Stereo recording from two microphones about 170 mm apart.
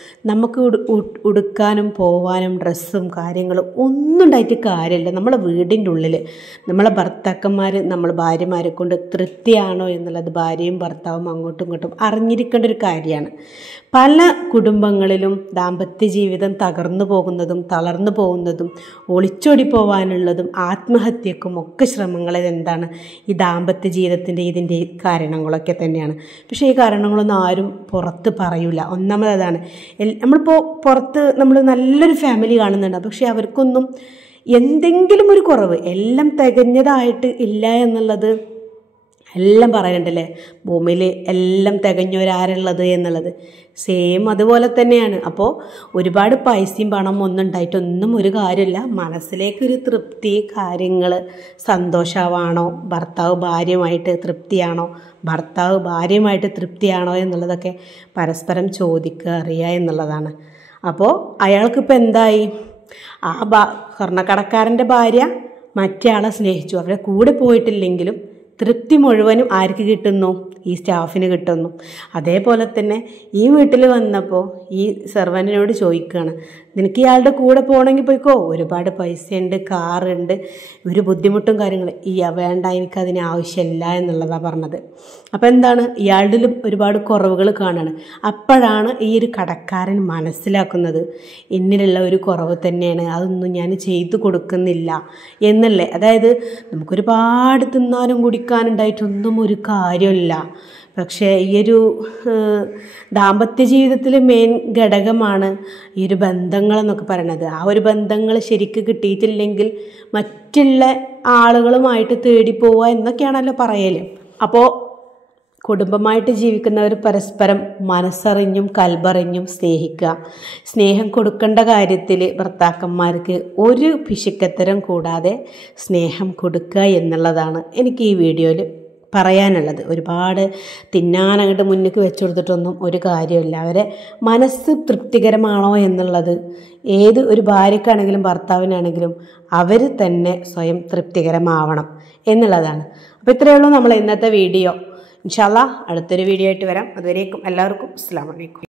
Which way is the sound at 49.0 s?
25° right (ahead or behind).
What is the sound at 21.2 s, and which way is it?
A woman's voice, centre (ahead or behind).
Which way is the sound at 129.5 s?
25° left (ahead or behind).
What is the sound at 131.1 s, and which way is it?
A woman's voice, 30° left (ahead or behind).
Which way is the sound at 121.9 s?
30° left (ahead or behind).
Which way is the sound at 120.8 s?
30° left (ahead or behind).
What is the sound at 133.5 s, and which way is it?
Speech, 30° left (ahead or behind).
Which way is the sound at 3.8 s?
10° left (ahead or behind).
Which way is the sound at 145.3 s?
5° left (ahead or behind).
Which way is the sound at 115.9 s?
5° left (ahead or behind).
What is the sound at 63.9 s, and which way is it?
A woman's voice, 5° right (ahead or behind).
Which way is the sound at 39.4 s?
5° right (ahead or behind).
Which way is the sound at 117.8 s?
40° left (ahead or behind).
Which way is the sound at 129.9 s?
5° left (ahead or behind).